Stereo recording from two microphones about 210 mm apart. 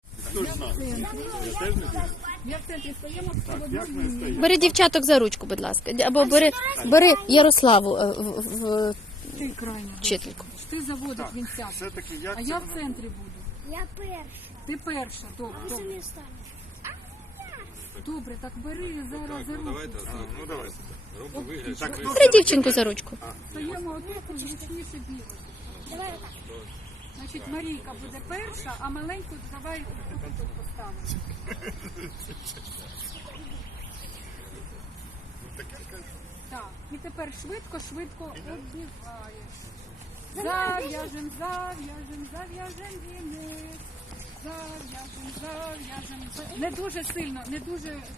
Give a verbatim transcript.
Хто ж знає? Я теж не знаю. Я в центрі стоїмо. Так, як ми стоїмо? Бери дівчаток за ручку, будь ласка. Або бери, бери Ярославу в, в, Ти вчительку. Ти заводик, він сяде. А я в центрі буду. Я перша. Ти перша, добре. добре. Добре, так бери зараз за ручку. Ну давайте. Бери дівчинку за ручку. Стоїмо отут, зручніше бігати. Давай отак. Значить, Марійка буде перша, а маленьку давай тут поставимо. Так, і тепер швидко-швидко оббігаєш. Зав'яжем, зав'яжем, зав'яжем вінець. Зав'яжем, зав'яжем. Не дуже сильно, не дуже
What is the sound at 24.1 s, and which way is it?
Speech, 10° right (ahead or behind).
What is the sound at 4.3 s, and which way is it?
Speech, 5° left (ahead or behind).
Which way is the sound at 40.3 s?
5° left (ahead or behind).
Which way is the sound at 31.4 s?
Centre (ahead or behind).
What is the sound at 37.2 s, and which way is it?
Speech, 15° left (ahead or behind).